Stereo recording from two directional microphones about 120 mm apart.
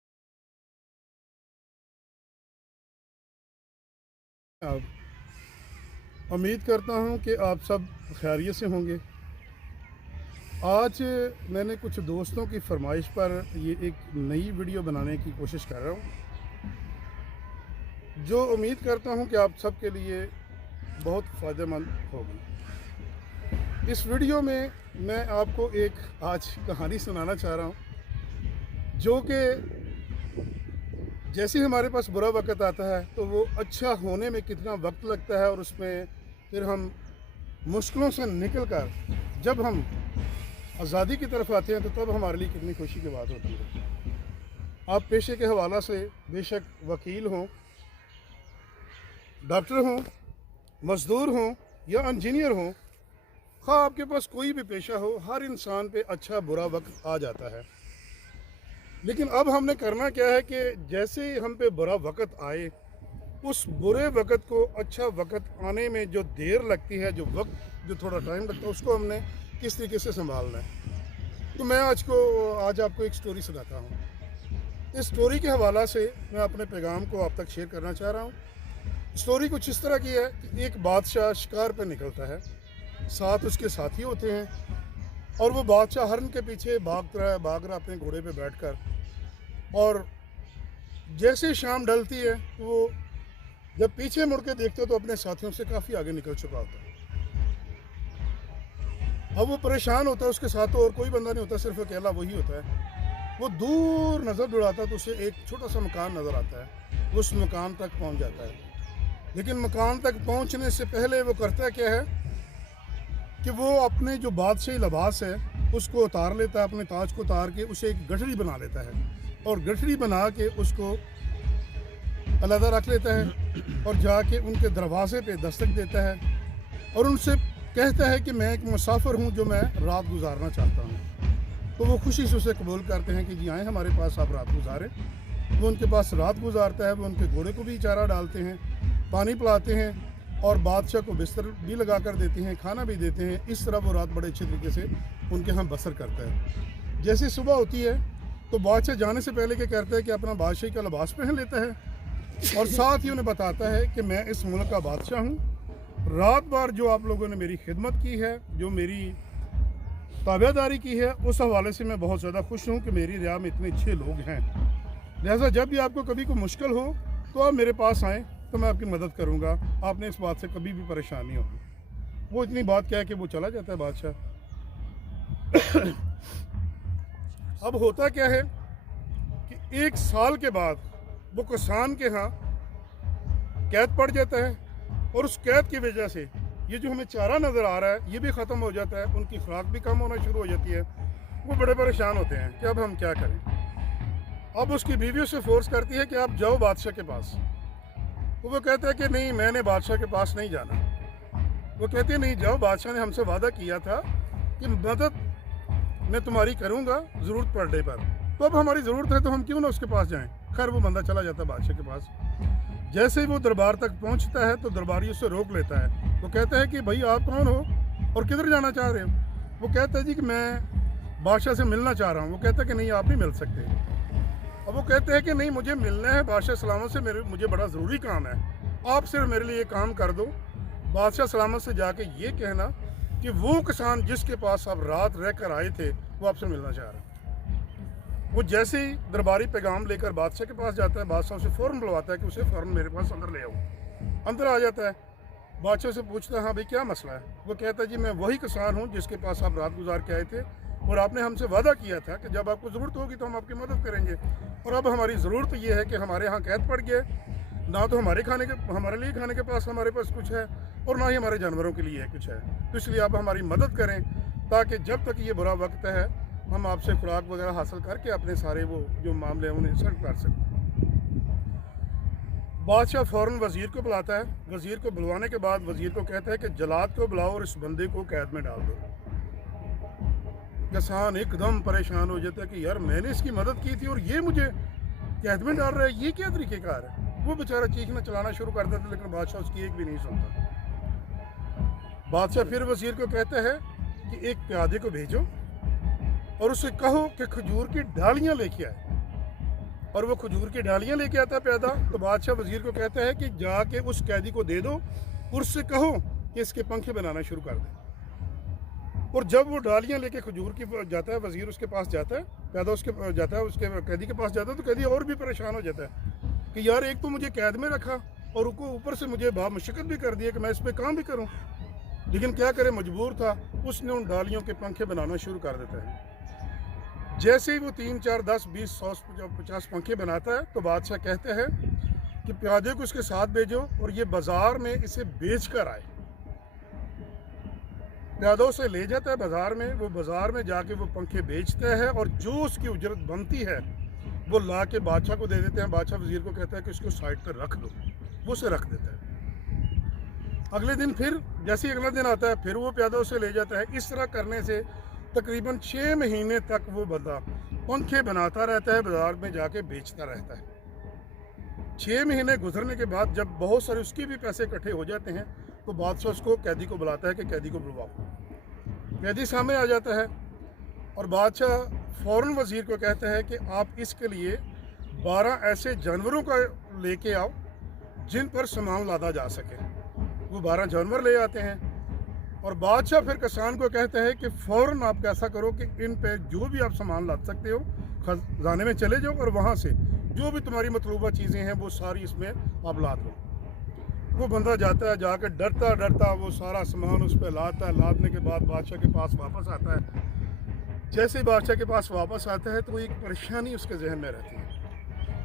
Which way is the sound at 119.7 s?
5° right (ahead or behind).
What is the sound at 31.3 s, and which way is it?
Speech, centre (ahead or behind).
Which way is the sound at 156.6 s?
25° right (ahead or behind).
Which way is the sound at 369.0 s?
5° left (ahead or behind).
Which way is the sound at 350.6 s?
Centre (ahead or behind).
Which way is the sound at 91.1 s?
5° right (ahead or behind).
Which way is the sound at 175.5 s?
15° right (ahead or behind).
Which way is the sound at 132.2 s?
Centre (ahead or behind).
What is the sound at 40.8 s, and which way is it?
Speech, centre (ahead or behind).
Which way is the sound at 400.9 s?
5° right (ahead or behind).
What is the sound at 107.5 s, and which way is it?
Speech, 5° right (ahead or behind).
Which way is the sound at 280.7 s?
Centre (ahead or behind).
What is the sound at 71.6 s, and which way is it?
Speech, 10° right (ahead or behind).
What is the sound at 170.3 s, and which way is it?
Speech, 15° right (ahead or behind).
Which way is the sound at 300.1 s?
5° right (ahead or behind).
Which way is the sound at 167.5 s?
15° right (ahead or behind).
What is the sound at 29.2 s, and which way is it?
Speech, centre (ahead or behind).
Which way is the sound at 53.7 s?
5° right (ahead or behind).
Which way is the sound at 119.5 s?
20° right (ahead or behind).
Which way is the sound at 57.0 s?
5° left (ahead or behind).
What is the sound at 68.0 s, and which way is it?
Speech, 10° left (ahead or behind).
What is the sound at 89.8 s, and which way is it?
Speech, centre (ahead or behind).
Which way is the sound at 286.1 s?
Centre (ahead or behind).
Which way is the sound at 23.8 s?
5° left (ahead or behind).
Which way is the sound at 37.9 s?
Centre (ahead or behind).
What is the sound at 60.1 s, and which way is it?
Speech, 10° left (ahead or behind).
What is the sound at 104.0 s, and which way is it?
Speech, centre (ahead or behind).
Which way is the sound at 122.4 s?
5° right (ahead or behind).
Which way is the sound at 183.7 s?
Centre (ahead or behind).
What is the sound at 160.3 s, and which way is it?
Speech, centre (ahead or behind).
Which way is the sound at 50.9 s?
5° left (ahead or behind).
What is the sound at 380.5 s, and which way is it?
Speech, 5° right (ahead or behind).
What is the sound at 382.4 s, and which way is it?
Speech, centre (ahead or behind).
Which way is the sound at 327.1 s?
Centre (ahead or behind).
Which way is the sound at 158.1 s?
15° right (ahead or behind).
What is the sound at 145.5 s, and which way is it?
Speech, centre (ahead or behind).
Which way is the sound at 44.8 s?
10° left (ahead or behind).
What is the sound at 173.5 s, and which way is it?
Speech, 25° right (ahead or behind).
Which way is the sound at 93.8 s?
5° right (ahead or behind).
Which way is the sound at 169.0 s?
15° right (ahead or behind).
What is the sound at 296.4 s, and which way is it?
Speech, centre (ahead or behind).